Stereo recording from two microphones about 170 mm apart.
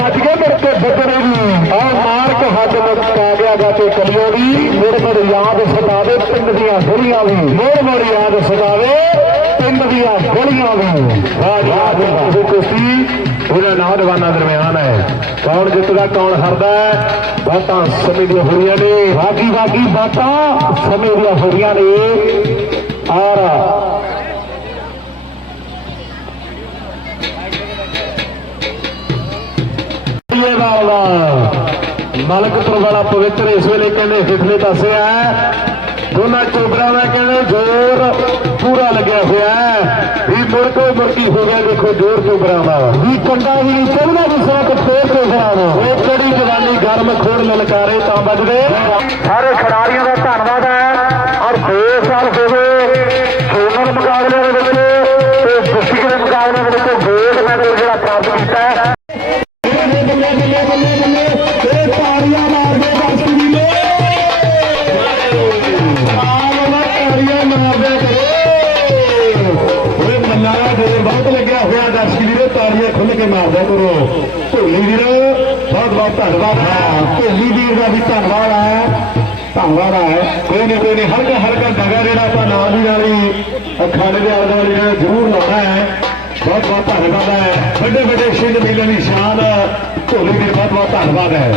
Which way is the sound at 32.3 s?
35° right (ahead or behind).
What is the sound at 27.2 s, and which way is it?
Music, 75° right (ahead or behind).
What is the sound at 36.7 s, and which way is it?
A man's voice, 30° right (ahead or behind).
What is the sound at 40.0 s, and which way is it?
A man's voice, 25° right (ahead or behind).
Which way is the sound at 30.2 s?
30° right (ahead or behind).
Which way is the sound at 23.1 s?
40° right (ahead or behind).